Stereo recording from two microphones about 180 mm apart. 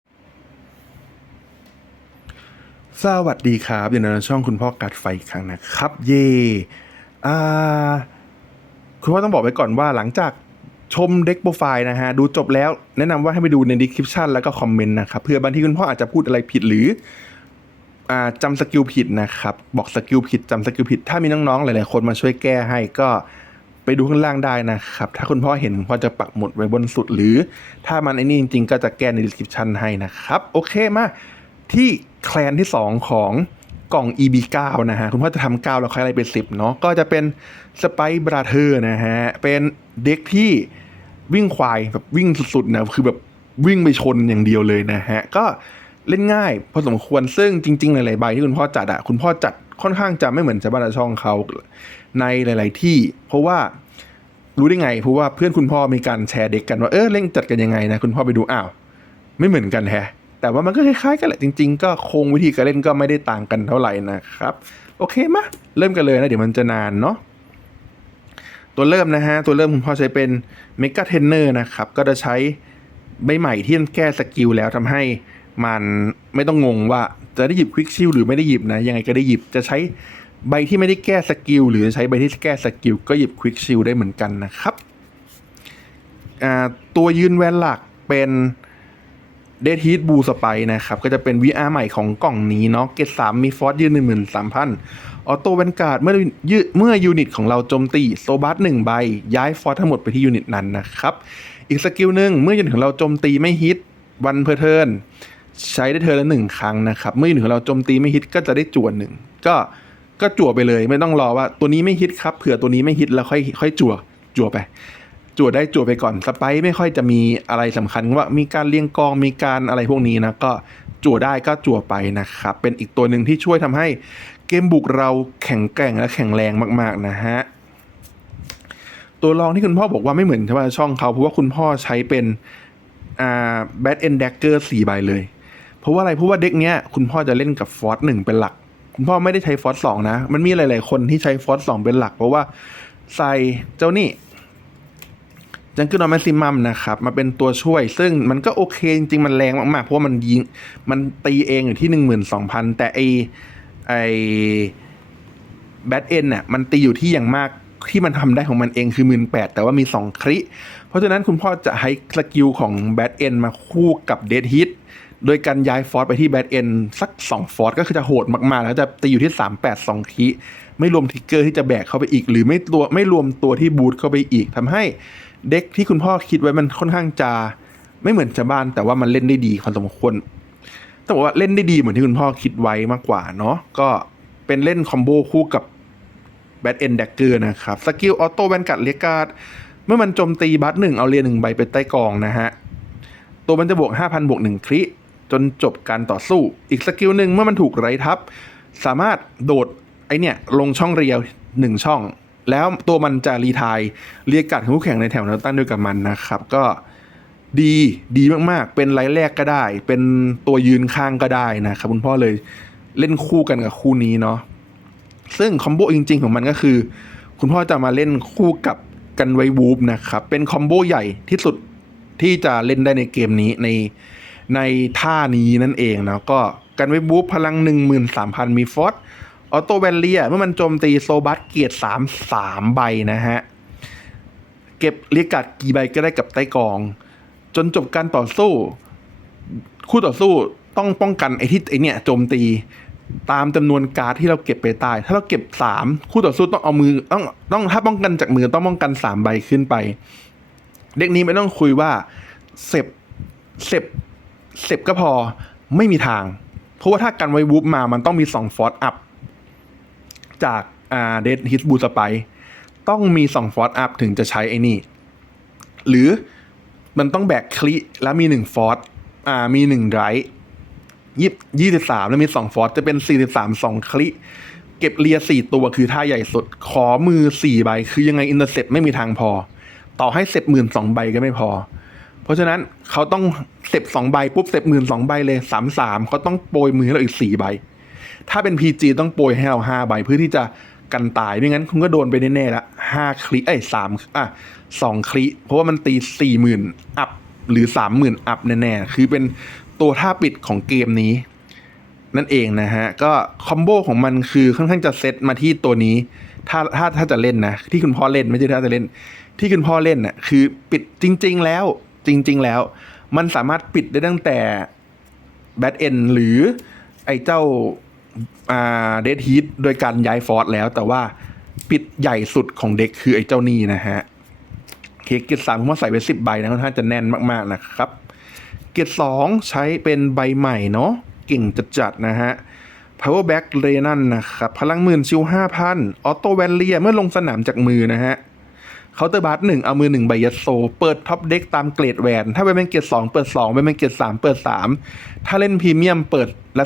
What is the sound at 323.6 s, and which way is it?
A man's voice, 5° left (ahead or behind).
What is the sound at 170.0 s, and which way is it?
Speech, 10° left (ahead or behind).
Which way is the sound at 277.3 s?
5° left (ahead or behind).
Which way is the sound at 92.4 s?
Centre (ahead or behind).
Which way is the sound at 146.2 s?
Centre (ahead or behind).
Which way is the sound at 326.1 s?
10° left (ahead or behind).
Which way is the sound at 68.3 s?
Centre (ahead or behind).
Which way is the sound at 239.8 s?
5° left (ahead or behind).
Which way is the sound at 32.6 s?
5° left (ahead or behind).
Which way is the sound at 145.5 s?
10° left (ahead or behind).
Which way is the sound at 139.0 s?
5° left (ahead or behind).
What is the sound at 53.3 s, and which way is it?
Speech, 10° left (ahead or behind).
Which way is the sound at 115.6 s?
5° left (ahead or behind).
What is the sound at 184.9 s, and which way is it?
Speech, 5° left (ahead or behind).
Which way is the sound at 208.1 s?
5° left (ahead or behind).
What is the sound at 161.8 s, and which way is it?
Speech, 5° left (ahead or behind).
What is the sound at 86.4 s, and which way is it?
Speech, centre (ahead or behind).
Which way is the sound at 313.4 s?
10° left (ahead or behind).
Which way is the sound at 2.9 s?
10° left (ahead or behind).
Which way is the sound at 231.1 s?
5° left (ahead or behind).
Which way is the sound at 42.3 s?
Centre (ahead or behind).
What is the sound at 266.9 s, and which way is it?
Speech, centre (ahead or behind).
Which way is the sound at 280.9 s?
10° left (ahead or behind).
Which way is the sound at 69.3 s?
5° left (ahead or behind).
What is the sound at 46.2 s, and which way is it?
Speech, 10° left (ahead or behind).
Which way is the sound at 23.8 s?
10° left (ahead or behind).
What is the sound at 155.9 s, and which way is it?
Speech, 5° left (ahead or behind).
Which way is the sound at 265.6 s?
5° left (ahead or behind).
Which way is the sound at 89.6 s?
5° left (ahead or behind).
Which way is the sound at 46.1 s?
20° left (ahead or behind).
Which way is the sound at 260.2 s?
10° left (ahead or behind).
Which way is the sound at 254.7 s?
5° left (ahead or behind).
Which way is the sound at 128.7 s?
10° left (ahead or behind).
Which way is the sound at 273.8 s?
10° left (ahead or behind).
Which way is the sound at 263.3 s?
5° right (ahead or behind).